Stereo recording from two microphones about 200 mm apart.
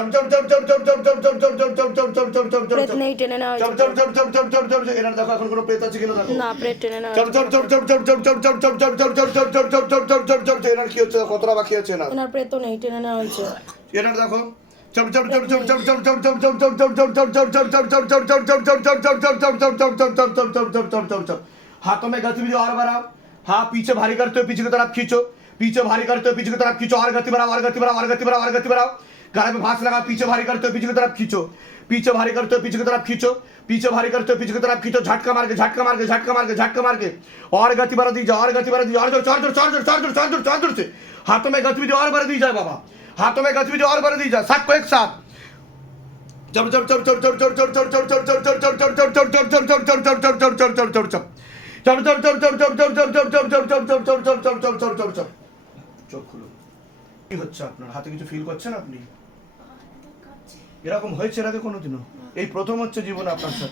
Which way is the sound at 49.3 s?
35° right (ahead or behind).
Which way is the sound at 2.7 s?
15° left (ahead or behind).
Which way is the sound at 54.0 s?
20° right (ahead or behind).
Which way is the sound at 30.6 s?
5° left (ahead or behind).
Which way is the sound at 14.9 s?
60° right (ahead or behind).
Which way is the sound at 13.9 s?
55° right (ahead or behind).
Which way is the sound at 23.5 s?
10° right (ahead or behind).